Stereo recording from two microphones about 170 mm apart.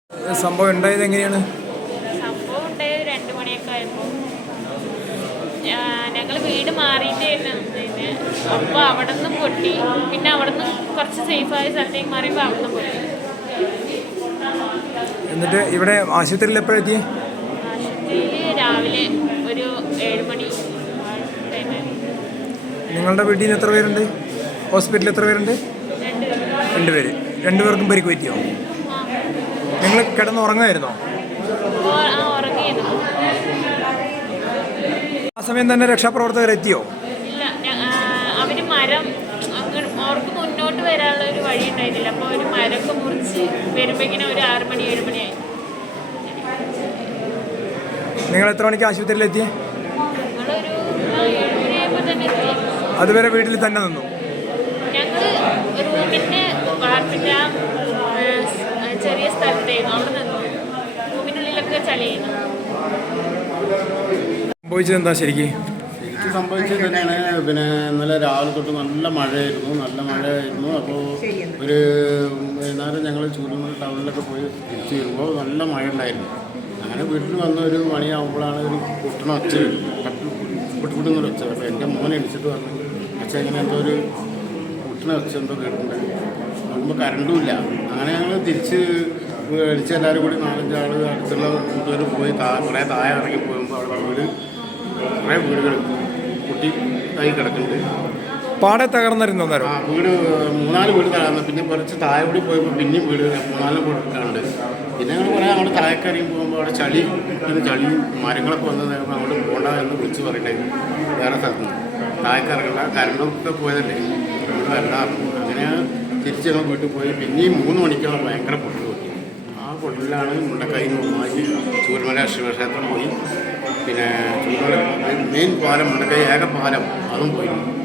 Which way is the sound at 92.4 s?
5° left (ahead or behind).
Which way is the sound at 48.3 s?
15° left (ahead or behind).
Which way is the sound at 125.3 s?
10° left (ahead or behind).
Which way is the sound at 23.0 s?
15° left (ahead or behind).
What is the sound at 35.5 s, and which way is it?
A man's voice, 5° left (ahead or behind).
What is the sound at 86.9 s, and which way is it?
A man's voice, 5° left (ahead or behind).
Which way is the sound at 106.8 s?
10° left (ahead or behind).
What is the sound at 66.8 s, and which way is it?
Mantra, 10° left (ahead or behind).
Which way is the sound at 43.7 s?
5° left (ahead or behind).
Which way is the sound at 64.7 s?
Centre (ahead or behind).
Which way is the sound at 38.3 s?
5° left (ahead or behind).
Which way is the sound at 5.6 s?
5° left (ahead or behind).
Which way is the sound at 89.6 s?
5° left (ahead or behind).